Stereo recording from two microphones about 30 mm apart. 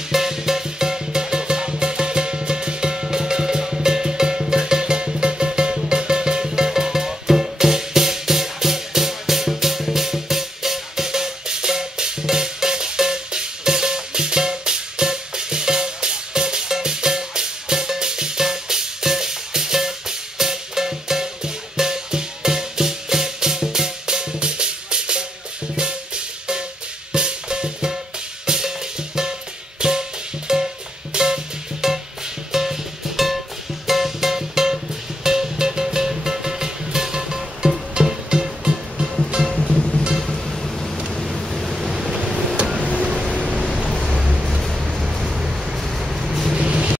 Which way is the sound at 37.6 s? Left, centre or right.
Right.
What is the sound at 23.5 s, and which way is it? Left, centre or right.
Music, right.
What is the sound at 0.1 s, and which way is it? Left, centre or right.
Music, centre.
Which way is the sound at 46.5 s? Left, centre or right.
Right.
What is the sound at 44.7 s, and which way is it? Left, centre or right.
Vehicle, centre.